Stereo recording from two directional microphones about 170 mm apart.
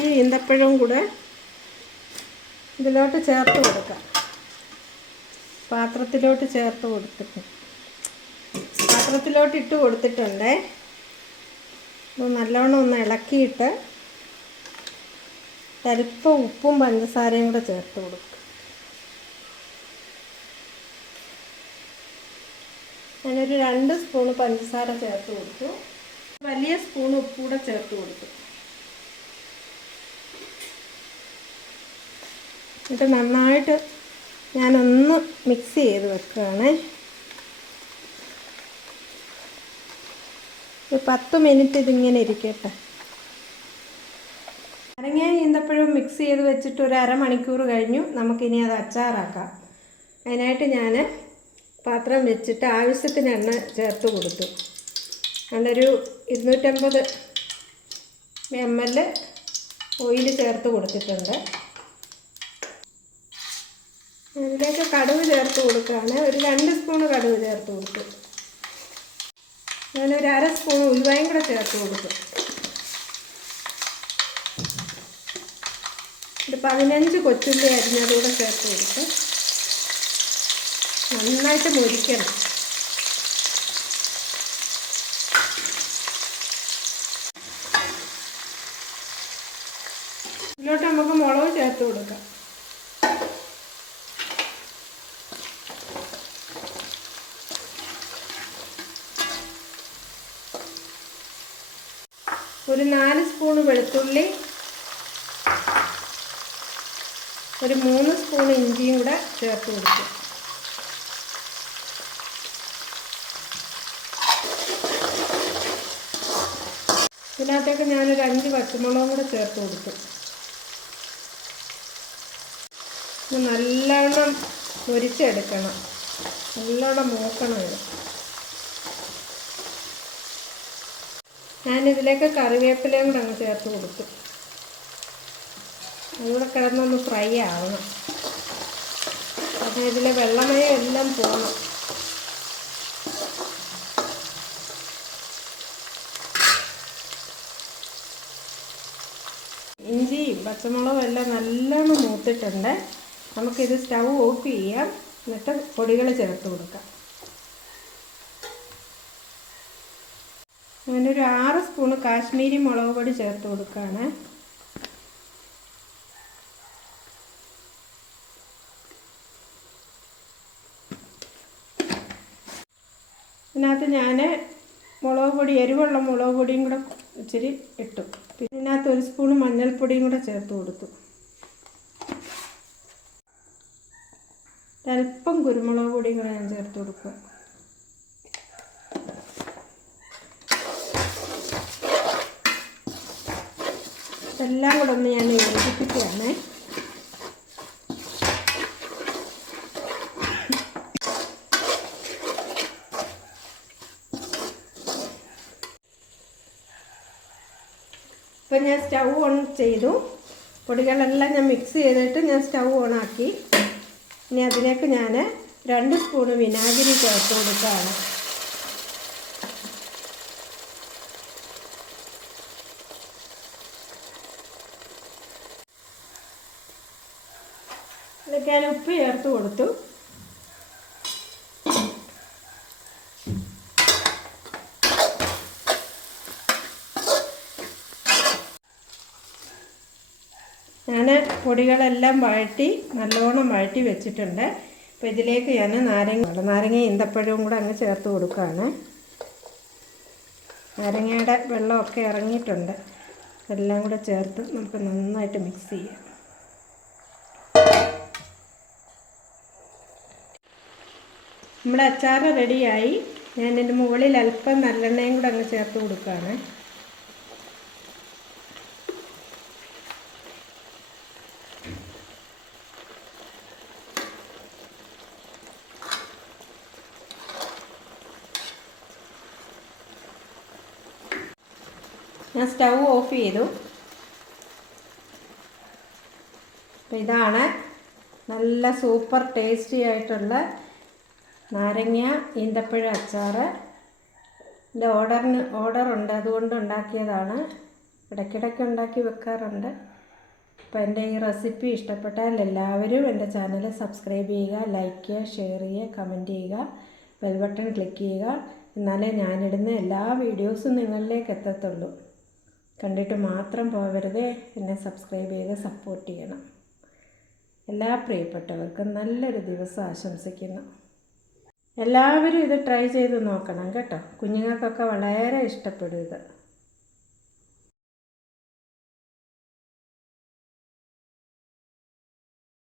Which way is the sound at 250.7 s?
30° left (ahead or behind).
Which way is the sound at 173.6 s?
35° left (ahead or behind).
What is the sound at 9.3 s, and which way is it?
Speech, 35° left (ahead or behind).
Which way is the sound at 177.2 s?
35° left (ahead or behind).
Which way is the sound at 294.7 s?
30° left (ahead or behind).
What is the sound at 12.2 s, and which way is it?
Speech, 35° left (ahead or behind).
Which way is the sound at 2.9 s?
25° left (ahead or behind).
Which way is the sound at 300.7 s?
25° left (ahead or behind).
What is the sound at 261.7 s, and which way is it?
A woman's voice, 45° left (ahead or behind).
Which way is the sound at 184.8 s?
30° left (ahead or behind).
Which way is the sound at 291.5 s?
30° left (ahead or behind).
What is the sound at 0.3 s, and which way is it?
Speech, 45° left (ahead or behind).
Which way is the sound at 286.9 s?
30° left (ahead or behind).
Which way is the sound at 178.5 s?
35° left (ahead or behind).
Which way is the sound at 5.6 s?
35° left (ahead or behind).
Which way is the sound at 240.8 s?
35° left (ahead or behind).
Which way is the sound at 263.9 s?
55° left (ahead or behind).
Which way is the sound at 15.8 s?
30° left (ahead or behind).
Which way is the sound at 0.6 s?
30° left (ahead or behind).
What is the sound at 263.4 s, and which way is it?
Speech, 65° left (ahead or behind).